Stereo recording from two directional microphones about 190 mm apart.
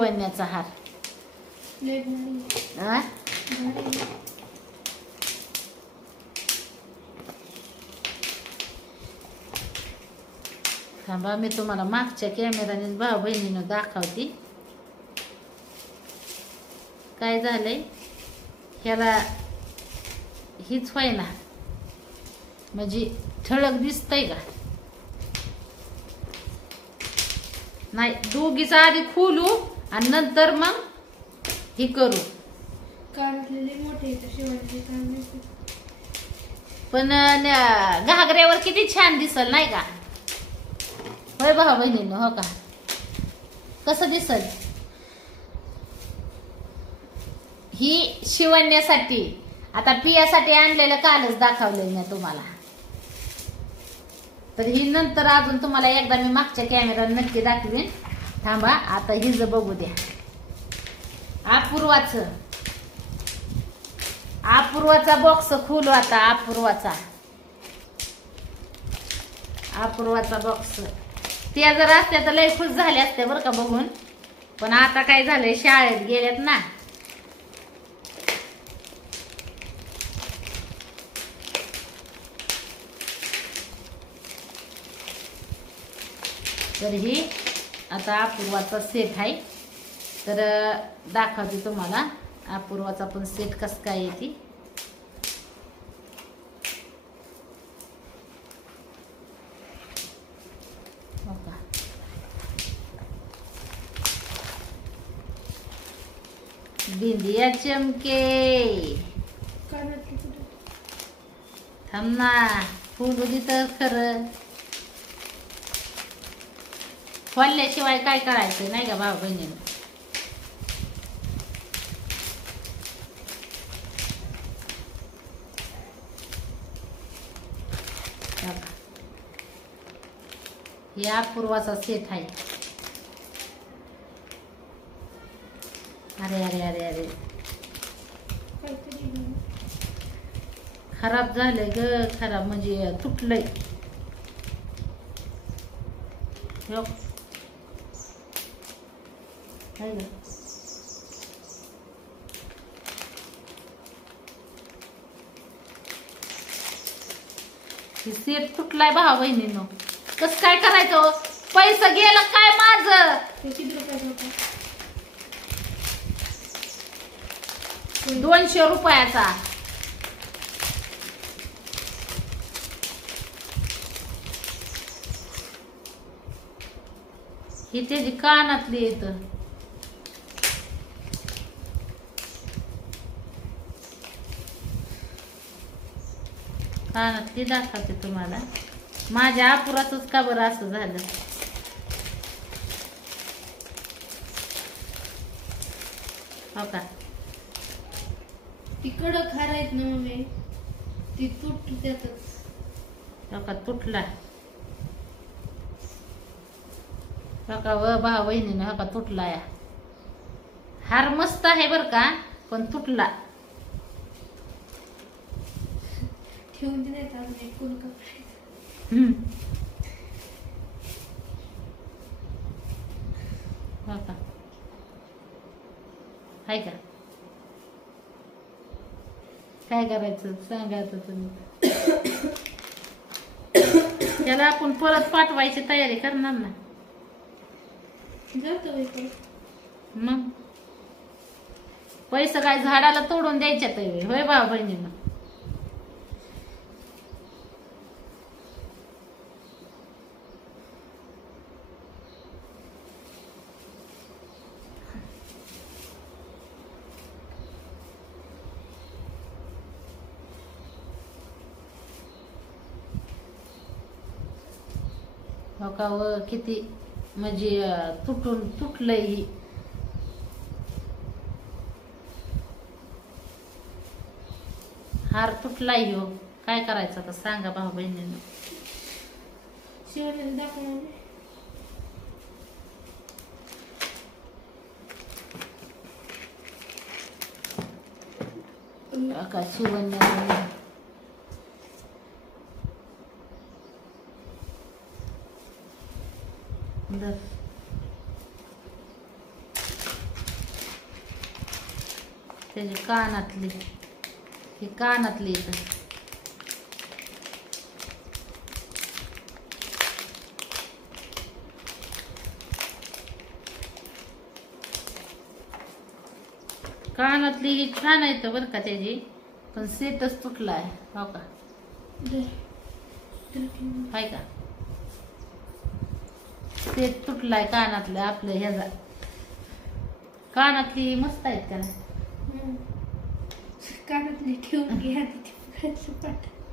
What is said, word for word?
बनण्याचा हार थांबा, मी तुम्हाला मागच्या कॅमेराने भाऊ बहिणीनं दाखवते काय झालंय. ह्याला हीच व्हायना म्हणजे ठळक दिसतंय का नाही. दोघीचा आधी खोलू आणि नंतर मग हे करू. पण घागऱ्यावर किती छान दिसल नाही का होय भाऊ बहिणीनं. हो का, कसं दिसल. ही शिवण्यासाठी आता पियासाठी आणलेलं कालच दाखवलं मी तुम्हाला. तर ही नंतर अजून तुम्हाला एकदा मी मागच्या कॅमेरा नक्की दाखवेन. थांबा आता ही ज बघू द्या. अपूर्वाचं अपूर्वाचा बॉक्स खोलू आता. अपूर्वाचा अपूर्वाचा बॉक्स त्या जर असत्या तर लय खुश झाले असते बरं का बघून. पण आता काय झालंय, शाळेत गेल्यात ना. तर ही आता अपूर्वाचा सेट आहे. तर दाखवते तुम्हाला अपूर्वाचा पण सेट कसं काय येते. बिंदिया चमके थांब ना, फुल तर खरं खोलल्याशिवाय काय करायचं नाही का भाऊ बहिणीनं. हे अपूर्वाचा सेट आहे. अरे अरे अरे अरे खराब झालंय ग. खराब म्हणजे तुटलंय. सेट तुटलाय भाऊ बहिणीनो. कस काय करायचं, पैसा गेला काय माझं. दोनशे रुपयाचा. ही त्याची कानातली येत. कानातली दाखवते तुम्हाला. माझ्या अपुरातच का बरं असं झालं. हो का तिकडं खारायत ना मम्मी ती तुटत्यातच. हो का तुटला. हो का व बा वहिनीनं हो का तुटला. या हार मस्त आहे बर का पण तुटला. ठेवून देत अजून एक फुल कपडे. हो का हाय का काय करायचं सांगा आता तुम्ही. त्याला आपण परत पाठवायची तयारी करणार ना. मग पैसे काय झाडाला तोडून द्यायच्यात होय भाऊ बहिणींना. हो का व किती म्हणजे तुटून तुटलंय ही. हार तुटलाय हो काय करायचं आता सांगा भाऊ बहिणींना. काय शिवण्या त्याची कानातली ही कानातली इथं. कानातली ही छान आहे बरं का त्याची पण सेटच तुटला आहे. हो का हाय का सेट तुटलाय कानातलं आपलं ह्याचा. कानातली मस्त आहेत त्याला. कानातली ठेवून घ्या.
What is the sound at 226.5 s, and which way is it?
A woman's voice, 5° right (ahead or behind).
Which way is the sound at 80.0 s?
50° right (ahead or behind).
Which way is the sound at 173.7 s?
45° right (ahead or behind).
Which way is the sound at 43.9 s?
20° right (ahead or behind).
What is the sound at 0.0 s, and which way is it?
A woman's voice, centre (ahead or behind).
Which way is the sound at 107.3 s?
5° right (ahead or behind).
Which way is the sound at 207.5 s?
5° right (ahead or behind).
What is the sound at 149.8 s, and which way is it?
Speech, 15° right (ahead or behind).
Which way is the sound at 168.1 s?
10° right (ahead or behind).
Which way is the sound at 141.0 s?
5° right (ahead or behind).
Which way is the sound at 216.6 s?
40° right (ahead or behind).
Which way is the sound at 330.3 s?
5° right (ahead or behind).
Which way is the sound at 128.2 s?
Centre (ahead or behind).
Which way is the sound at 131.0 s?
5° right (ahead or behind).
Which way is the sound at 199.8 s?
40° right (ahead or behind).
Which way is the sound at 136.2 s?
5° right (ahead or behind).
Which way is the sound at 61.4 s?
20° right (ahead or behind).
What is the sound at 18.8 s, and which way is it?
Speech, centre (ahead or behind).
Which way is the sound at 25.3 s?
40° right (ahead or behind).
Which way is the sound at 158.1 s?
5° right (ahead or behind).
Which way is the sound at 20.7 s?
Centre (ahead or behind).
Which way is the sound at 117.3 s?
5° right (ahead or behind).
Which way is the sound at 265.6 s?
5° right (ahead or behind).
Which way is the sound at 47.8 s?
25° right (ahead or behind).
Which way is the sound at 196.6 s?
10° right (ahead or behind).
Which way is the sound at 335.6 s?
40° right (ahead or behind).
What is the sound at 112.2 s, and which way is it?
Speech, centre (ahead or behind).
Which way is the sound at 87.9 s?
5° right (ahead or behind).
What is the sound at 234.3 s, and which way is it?
A woman's voice, 10° right (ahead or behind).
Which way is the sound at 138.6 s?
40° right (ahead or behind).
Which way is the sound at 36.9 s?
Centre (ahead or behind).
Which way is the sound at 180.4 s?
5° right (ahead or behind).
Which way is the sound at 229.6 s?
5° right (ahead or behind).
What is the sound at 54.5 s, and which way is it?
A woman's voice, 20° right (ahead or behind).